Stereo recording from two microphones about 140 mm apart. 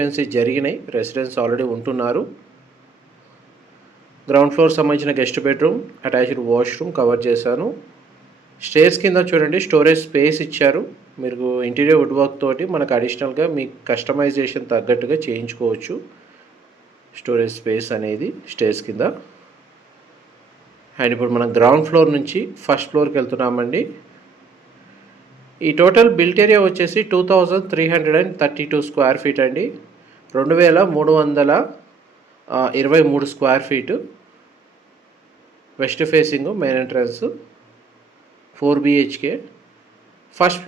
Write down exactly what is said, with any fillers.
Residency జరిగినాయి, residence already ఉంటున్నారు. Ground floor సంబంధించిన guest bedroom, attached washroom cover చేశాను. స్టేర్స్ కింద చూడండి స్టోరేజ్ స్పేస్ ఇచ్చారు. మీరు ఇంటీరియర్ వుడ్ వర్క్ తోటి మనకు అడిషనల్గా మీ కస్టమైజేషన్ తగ్గట్టుగా చేయించుకోవచ్చు స్టోరేజ్ స్పేస్ అనేది స్టేర్స్ కింద. అండ్ ఇప్పుడు మనం గ్రౌండ్ ఫ్లోర్ నుంచి ఫస్ట్ ఫ్లోర్కి వెళ్తున్నామండి. ఈ టోటల్ బిల్ట్ ఏరియా వచ్చేసి two thousand three hundred and thirty two square feet అండి. రెండు వేల మూడు వందల ఇరవై మూడు square feet. West facing main entrance, four BHK. First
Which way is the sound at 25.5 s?
15° right (ahead or behind).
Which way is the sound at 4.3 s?
15° right (ahead or behind).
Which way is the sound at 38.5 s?
15° right (ahead or behind).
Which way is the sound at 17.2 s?
15° right (ahead or behind).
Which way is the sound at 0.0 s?
15° right (ahead or behind).